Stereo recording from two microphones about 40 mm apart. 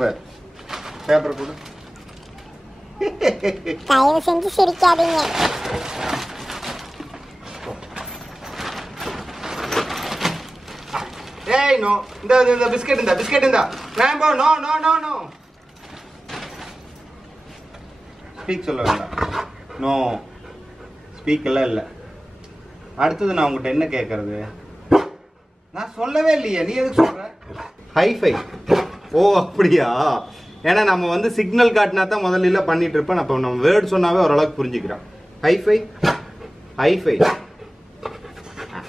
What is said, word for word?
Paper கொடு. தயவு செஞ்சு சிரிக்காதீங்க. ஏய் நோ, இந்த இந்த பிஸ்கட் இந்த பிஸ்கட் இந்த Rambo no no no no. Speak சொல்ல வேண்டாம். நோ ஸ்பீக் எல்லாம் இல்லை. அடுத்தது நான் உங்கள்கிட்ட என்ன கேட்கறது? நான் சொல்லவே இல்லையே, நீ எதுக்கு சொல்ற? ஹைஃபை. ஓ அப்படியா? ஏன்னா நம்ம வந்து சிக்னல் காட்டினா தான் முதல்ல பண்ணிட்டு இருப்பேன். அப்போ நம்ம வேர்ட் சொன்னாவே ஓரளவுக்கு புரிஞ்சுக்கிறோம். Hi-fi hi-fi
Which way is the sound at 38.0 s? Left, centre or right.
Centre.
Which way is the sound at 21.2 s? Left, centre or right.
Centre.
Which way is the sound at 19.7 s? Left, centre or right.
Centre.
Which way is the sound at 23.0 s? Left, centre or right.
Centre.